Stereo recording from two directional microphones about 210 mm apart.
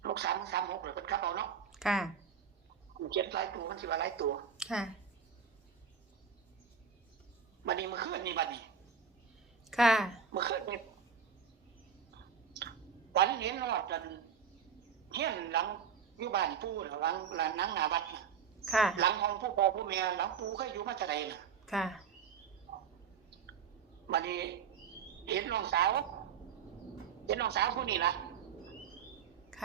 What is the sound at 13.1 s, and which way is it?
Speech, 50° right (ahead or behind).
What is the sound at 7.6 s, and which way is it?
Speech, 50° right (ahead or behind).